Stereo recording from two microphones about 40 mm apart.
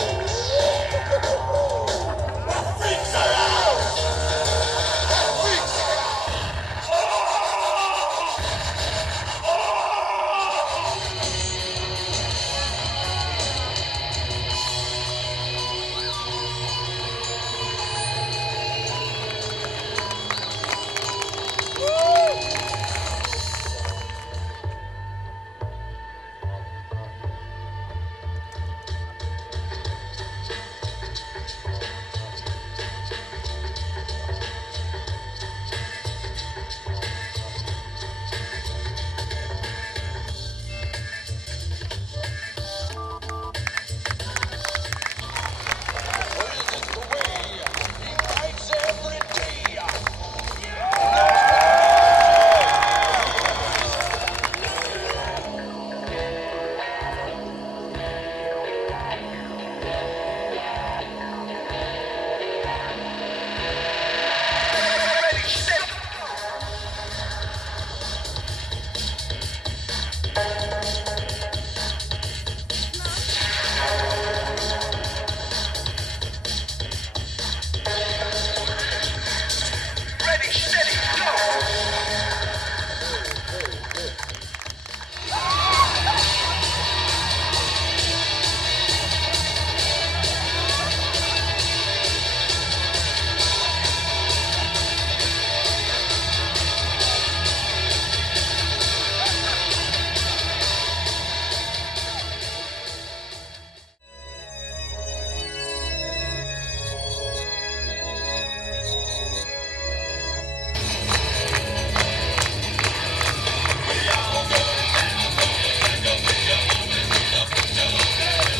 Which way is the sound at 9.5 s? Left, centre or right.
Centre.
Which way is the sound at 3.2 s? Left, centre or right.
Centre.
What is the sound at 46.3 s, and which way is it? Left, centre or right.
Run, left.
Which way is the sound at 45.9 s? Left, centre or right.
Centre.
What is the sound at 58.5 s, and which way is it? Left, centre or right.
Music, centre.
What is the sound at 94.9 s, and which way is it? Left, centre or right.
Music, centre.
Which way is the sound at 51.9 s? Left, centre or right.
Left.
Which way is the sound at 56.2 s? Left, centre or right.
Centre.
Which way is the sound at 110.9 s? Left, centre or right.
Centre.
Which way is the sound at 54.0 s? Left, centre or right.
Left.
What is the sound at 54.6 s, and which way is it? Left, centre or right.
Music, left.